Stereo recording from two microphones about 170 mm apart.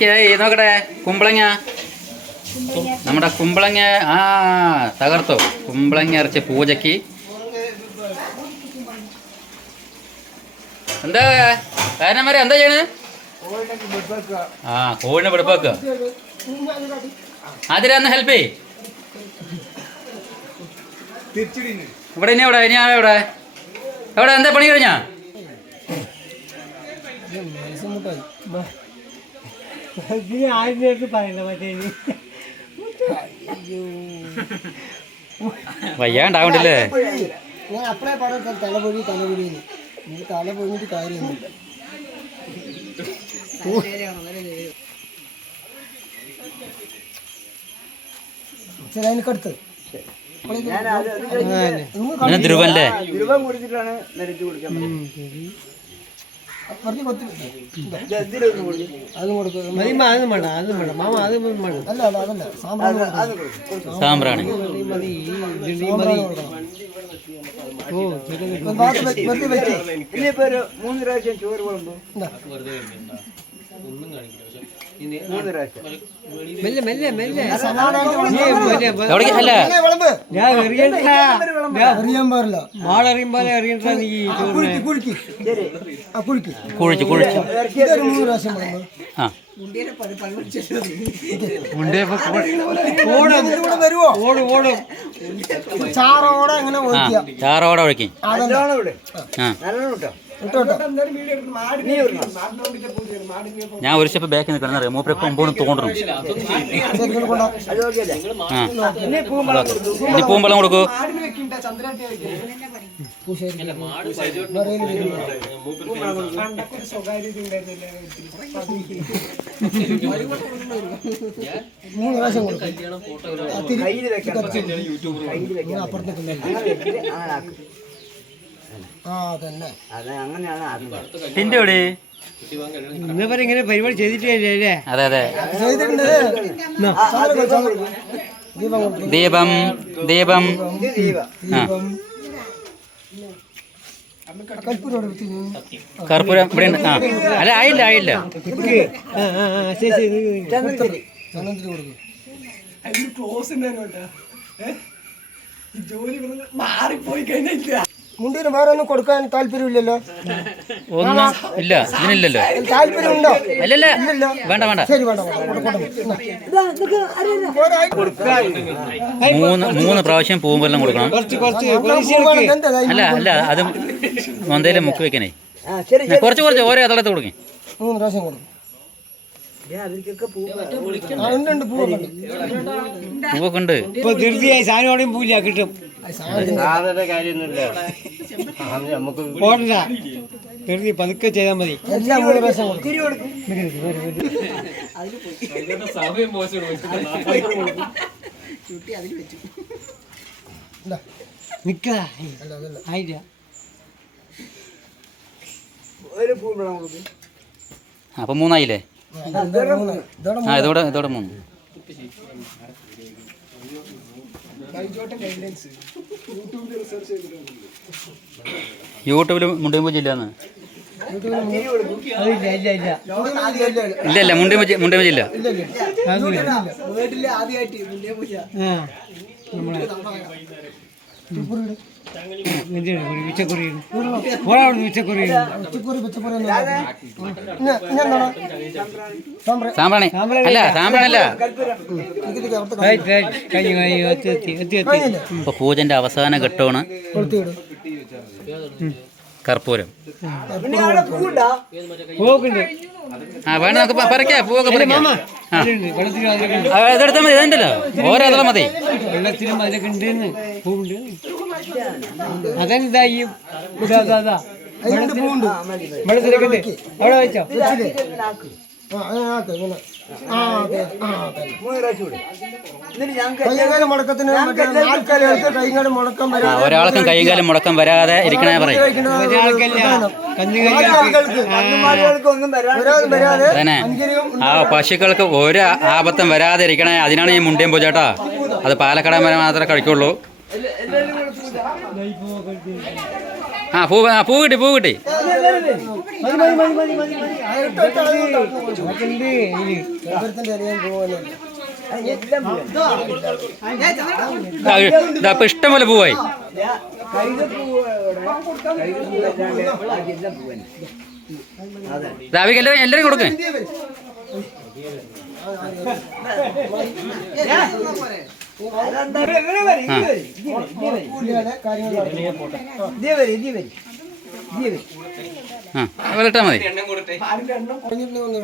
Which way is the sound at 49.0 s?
30° left (ahead or behind).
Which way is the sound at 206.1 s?
10° right (ahead or behind).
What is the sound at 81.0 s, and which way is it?
Speech, 60° left (ahead or behind).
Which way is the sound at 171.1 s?
50° left (ahead or behind).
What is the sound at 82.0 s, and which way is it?
A man's voice, 30° left (ahead or behind).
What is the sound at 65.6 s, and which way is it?
Speech, 50° left (ahead or behind).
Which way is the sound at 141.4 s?
25° left (ahead or behind).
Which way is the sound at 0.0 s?
10° left (ahead or behind).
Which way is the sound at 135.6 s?
25° left (ahead or behind).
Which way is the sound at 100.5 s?
25° left (ahead or behind).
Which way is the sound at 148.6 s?
50° left (ahead or behind).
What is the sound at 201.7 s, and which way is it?
Speech, 65° left (ahead or behind).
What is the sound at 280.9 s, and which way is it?
A man's voice, 25° left (ahead or behind).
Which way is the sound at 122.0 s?
30° left (ahead or behind).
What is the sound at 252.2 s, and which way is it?
Speech, 55° left (ahead or behind).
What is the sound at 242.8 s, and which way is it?
Speech, 90° left.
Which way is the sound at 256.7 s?
10° left (ahead or behind).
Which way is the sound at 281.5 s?
65° left (ahead or behind).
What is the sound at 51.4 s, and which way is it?
Speech, 65° left (ahead or behind).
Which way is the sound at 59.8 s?
90° left.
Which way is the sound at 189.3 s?
50° left (ahead or behind).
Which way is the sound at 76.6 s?
60° left (ahead or behind).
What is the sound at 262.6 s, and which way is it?
A man's voice, 65° left (ahead or behind).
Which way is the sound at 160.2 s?
50° left (ahead or behind).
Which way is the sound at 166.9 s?
20° right (ahead or behind).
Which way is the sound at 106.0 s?
55° left (ahead or behind).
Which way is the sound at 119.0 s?
60° left (ahead or behind).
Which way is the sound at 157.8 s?
15° left (ahead or behind).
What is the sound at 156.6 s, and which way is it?
Speech, 50° left (ahead or behind).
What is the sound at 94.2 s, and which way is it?
Speech, 60° left (ahead or behind).